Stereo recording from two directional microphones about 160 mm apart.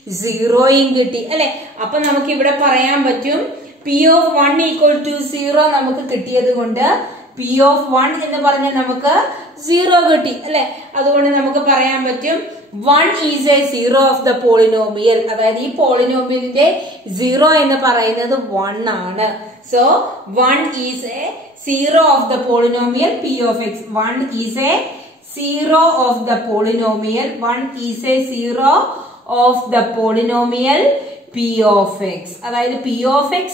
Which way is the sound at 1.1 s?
35° right (ahead or behind).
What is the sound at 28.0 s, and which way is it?
A woman's voice, 10° right (ahead or behind).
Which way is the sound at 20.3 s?
55° right (ahead or behind).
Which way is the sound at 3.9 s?
60° right (ahead or behind).